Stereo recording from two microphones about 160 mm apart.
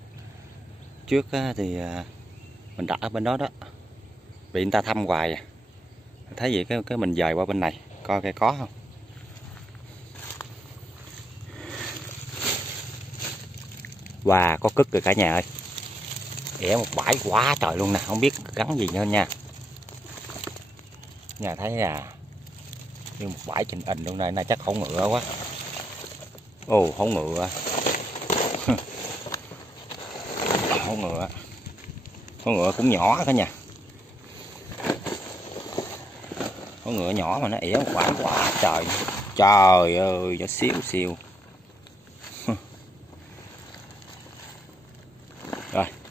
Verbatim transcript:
Trước thì mình đặt ở bên đó đó, bị người ta thăm hoài, thấy vậy cái cái mình dời qua bên này coi coi có không. Wow, có cứt rồi cả nhà ơi, ẻ một bãi quá trời luôn nè, không biết gắn gì nữa nha. Nhà thấy à, như một bãi trình hình luôn này, này chắc hổ ngựa quá. Ồ, hổ ngựa. Hổ ngựa. Hổ ngựa cũng nhỏ cả nhà. Hổ ngựa nhỏ mà nó ẻ một bãi quá trời. Trời ơi, nó xíu xìu. Rồi,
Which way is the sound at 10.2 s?
15° left (ahead or behind).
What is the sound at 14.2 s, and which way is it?
Speech, 15° left (ahead or behind).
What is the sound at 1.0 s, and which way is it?
Speech, centre (ahead or behind).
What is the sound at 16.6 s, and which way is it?
Speech, 5° right (ahead or behind).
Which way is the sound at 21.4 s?
15° right (ahead or behind).